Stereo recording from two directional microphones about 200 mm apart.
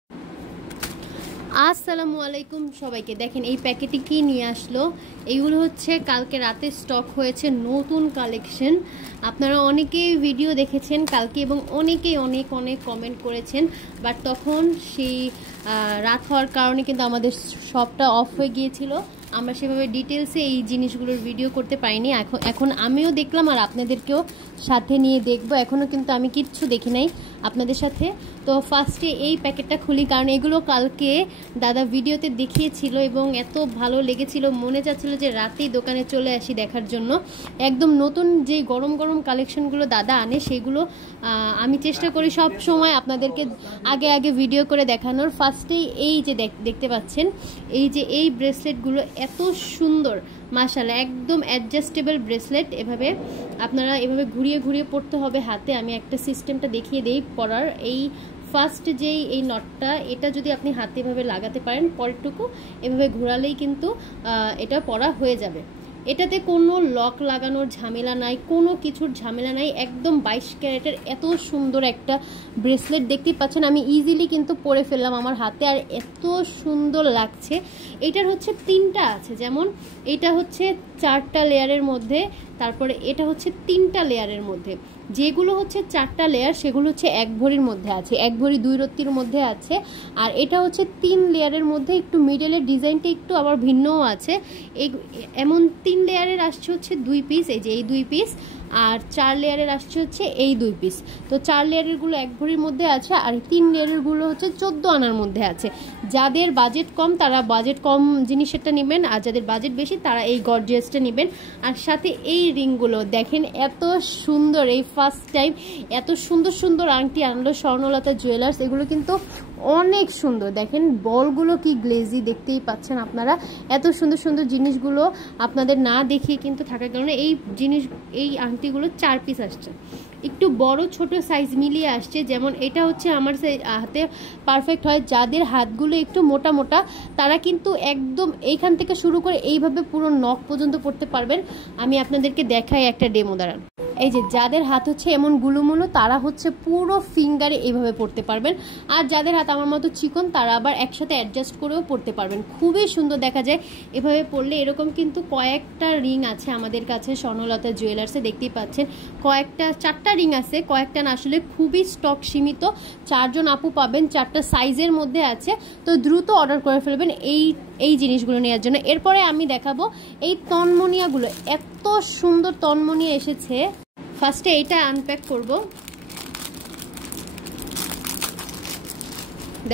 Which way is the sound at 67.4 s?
35° right (ahead or behind).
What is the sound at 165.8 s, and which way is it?
A woman's voice, 15° right (ahead or behind).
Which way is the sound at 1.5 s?
50° right (ahead or behind).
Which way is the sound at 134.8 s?
25° right (ahead or behind).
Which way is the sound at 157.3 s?
30° right (ahead or behind).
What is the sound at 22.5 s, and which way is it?
A woman's voice, 35° right (ahead or behind).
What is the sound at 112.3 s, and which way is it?
A woman's voice, 35° right (ahead or behind).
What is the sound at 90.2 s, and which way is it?
A child's voice, 25° right (ahead or behind).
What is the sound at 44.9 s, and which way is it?
A woman's voice, 25° right (ahead or behind).